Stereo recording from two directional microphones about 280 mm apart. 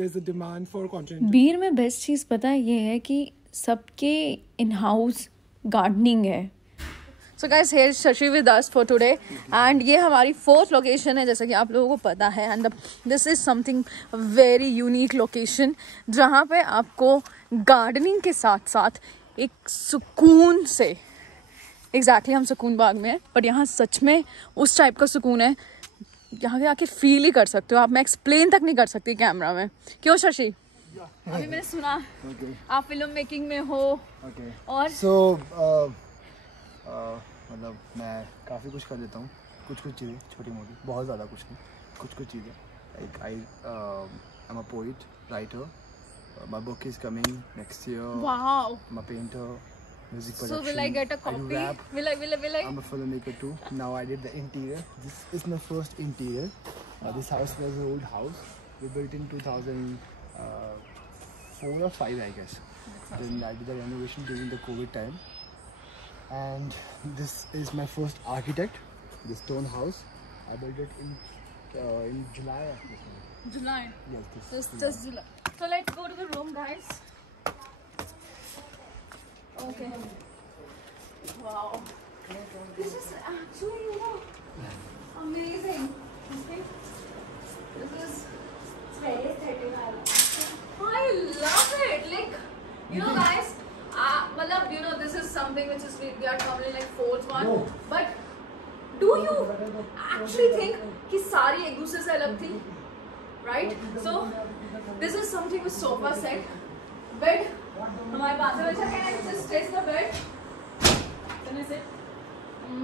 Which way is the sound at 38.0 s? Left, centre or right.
Centre.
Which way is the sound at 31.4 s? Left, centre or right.
Centre.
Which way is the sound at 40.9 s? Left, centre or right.
Centre.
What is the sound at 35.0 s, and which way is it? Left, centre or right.
Speech, centre.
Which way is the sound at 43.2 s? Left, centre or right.
Centre.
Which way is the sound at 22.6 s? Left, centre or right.
Centre.